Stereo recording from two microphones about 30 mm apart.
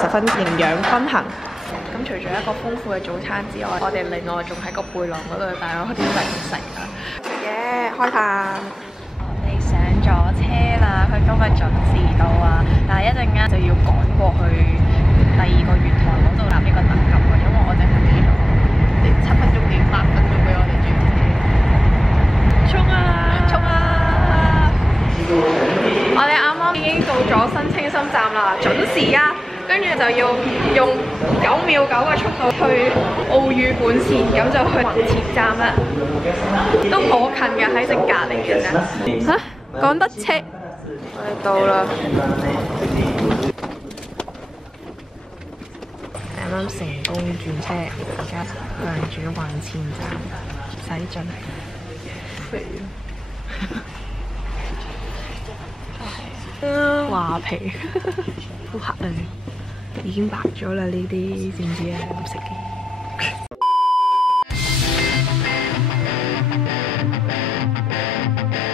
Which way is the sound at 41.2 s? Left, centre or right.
Centre.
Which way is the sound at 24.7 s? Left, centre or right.
Centre.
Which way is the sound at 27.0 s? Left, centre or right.
Centre.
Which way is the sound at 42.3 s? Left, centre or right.
Centre.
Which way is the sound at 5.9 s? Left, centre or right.
Centre.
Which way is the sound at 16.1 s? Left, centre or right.
Centre.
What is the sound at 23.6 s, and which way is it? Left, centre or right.
Vehicle, centre.